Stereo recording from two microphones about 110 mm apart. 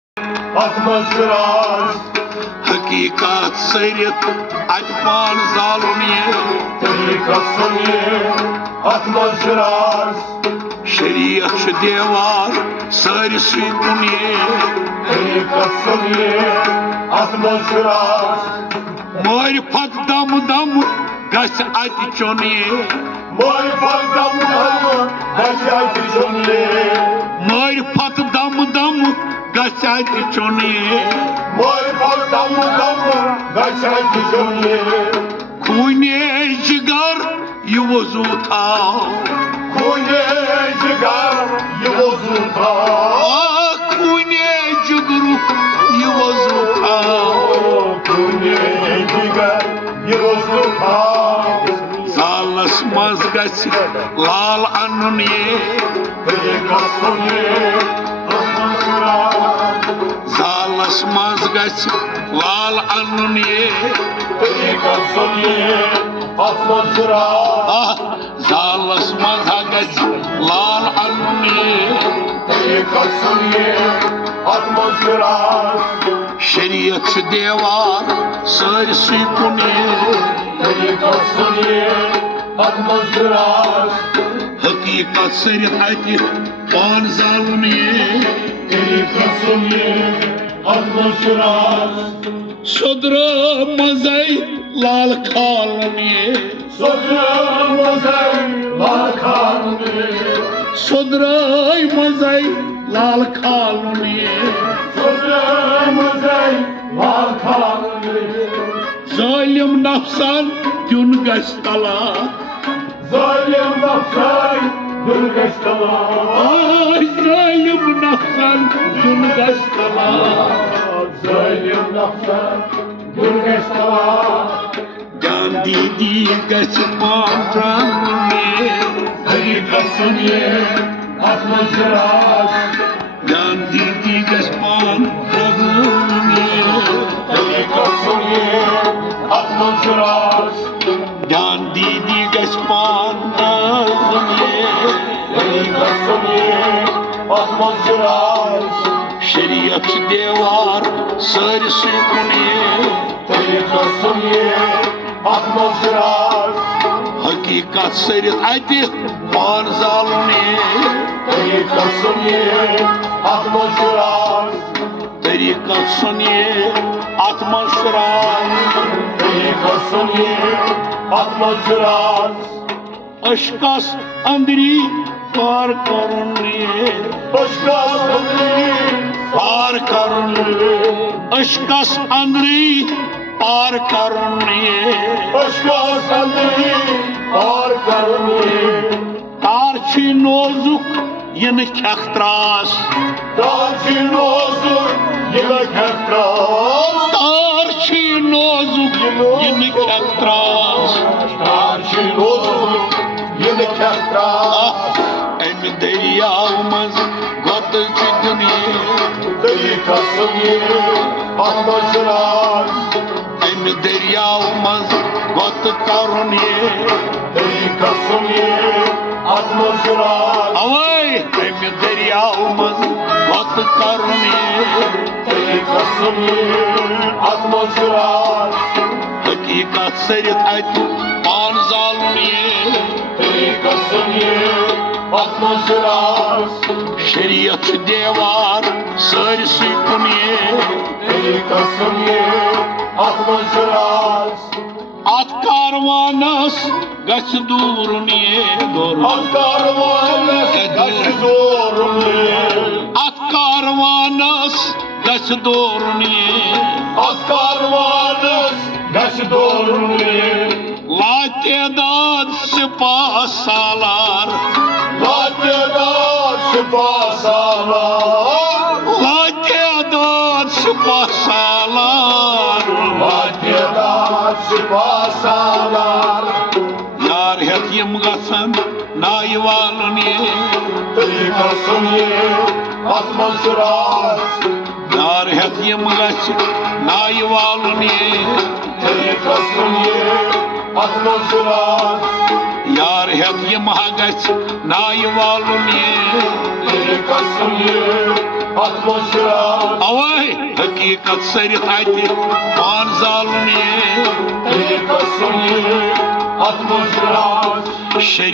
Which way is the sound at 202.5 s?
40° left (ahead or behind).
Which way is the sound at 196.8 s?
50° left (ahead or behind).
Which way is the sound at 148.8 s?
50° left (ahead or behind).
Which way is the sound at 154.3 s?
40° left (ahead or behind).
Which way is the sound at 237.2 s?
35° left (ahead or behind).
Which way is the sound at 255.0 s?
45° left (ahead or behind).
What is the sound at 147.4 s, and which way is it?
Music, 60° left (ahead or behind).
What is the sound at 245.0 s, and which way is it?
Speech, 50° left (ahead or behind).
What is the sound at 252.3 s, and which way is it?
Music, 45° left (ahead or behind).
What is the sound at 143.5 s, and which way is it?
Music, 65° left (ahead or behind).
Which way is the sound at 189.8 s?
20° left (ahead or behind).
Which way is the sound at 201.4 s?
75° left (ahead or behind).